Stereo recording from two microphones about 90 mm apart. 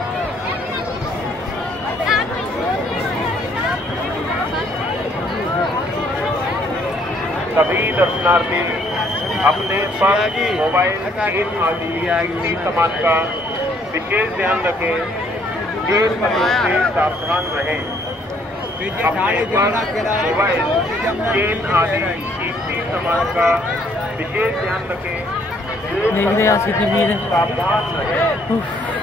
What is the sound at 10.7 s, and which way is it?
Speech, 25° right (ahead or behind).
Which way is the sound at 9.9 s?
15° right (ahead or behind).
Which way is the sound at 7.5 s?
25° right (ahead or behind).